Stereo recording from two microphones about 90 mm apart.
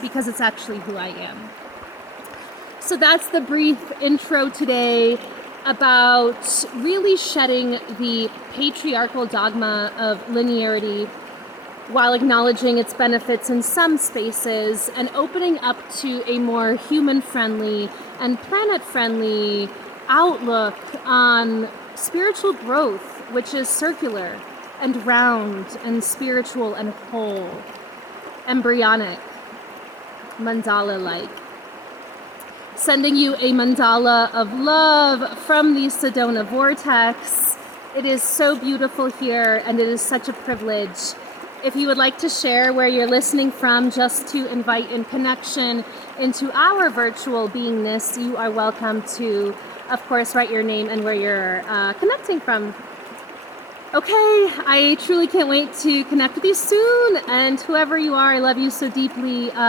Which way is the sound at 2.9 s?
45° left (ahead or behind).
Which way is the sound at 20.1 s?
50° left (ahead or behind).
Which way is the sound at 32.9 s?
50° left (ahead or behind).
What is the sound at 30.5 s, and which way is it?
A woman's voice, 45° left (ahead or behind).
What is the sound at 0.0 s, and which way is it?
Speech, 40° left (ahead or behind).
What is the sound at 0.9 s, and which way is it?
Speech, 55° left (ahead or behind).